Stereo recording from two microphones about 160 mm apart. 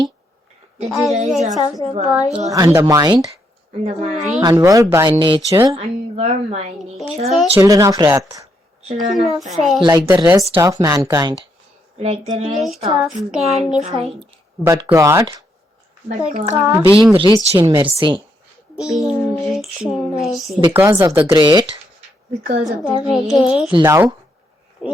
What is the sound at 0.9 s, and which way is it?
A woman's voice, centre (ahead or behind).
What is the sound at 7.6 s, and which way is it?
Speech, 20° right (ahead or behind).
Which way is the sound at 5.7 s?
40° right (ahead or behind).